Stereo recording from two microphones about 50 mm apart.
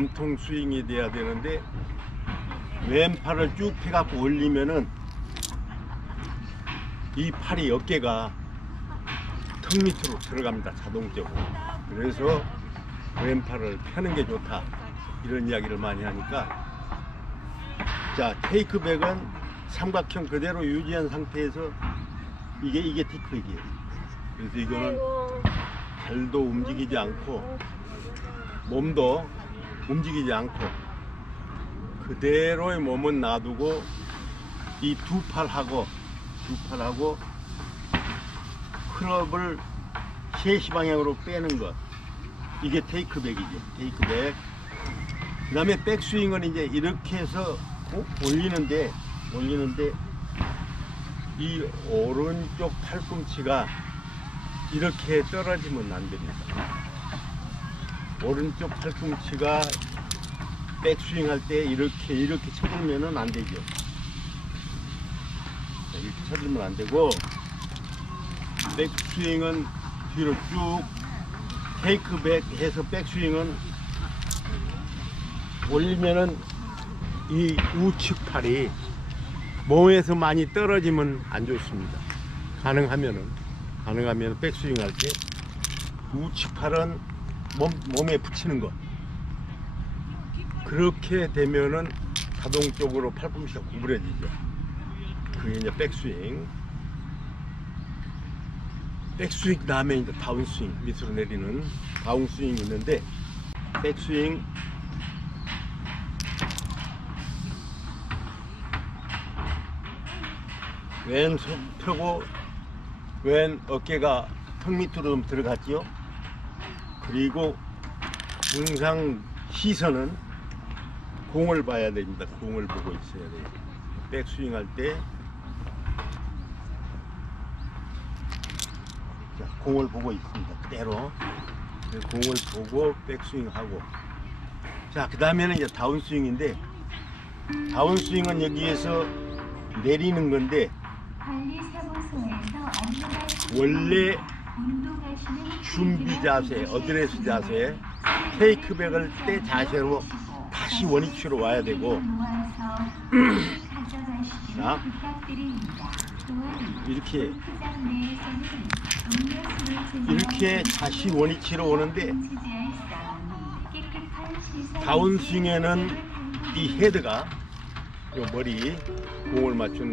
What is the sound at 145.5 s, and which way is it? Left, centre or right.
Speech, centre.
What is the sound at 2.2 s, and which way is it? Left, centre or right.
Train, right.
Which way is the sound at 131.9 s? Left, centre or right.
Centre.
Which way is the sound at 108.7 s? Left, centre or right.
Right.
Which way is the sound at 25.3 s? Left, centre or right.
Right.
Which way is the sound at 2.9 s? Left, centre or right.
Centre.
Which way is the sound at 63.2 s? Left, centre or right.
Centre.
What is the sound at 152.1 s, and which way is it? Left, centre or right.
Speech, right.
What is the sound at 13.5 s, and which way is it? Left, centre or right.
Speech, centre.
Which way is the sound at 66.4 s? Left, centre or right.
Right.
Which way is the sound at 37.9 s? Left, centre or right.
Right.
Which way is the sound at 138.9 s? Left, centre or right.
Right.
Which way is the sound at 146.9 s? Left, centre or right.
Centre.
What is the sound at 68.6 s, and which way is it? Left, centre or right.
Speech, centre.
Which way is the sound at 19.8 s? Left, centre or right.
Centre.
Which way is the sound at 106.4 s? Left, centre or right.
Right.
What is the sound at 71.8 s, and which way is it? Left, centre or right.
Speech, centre.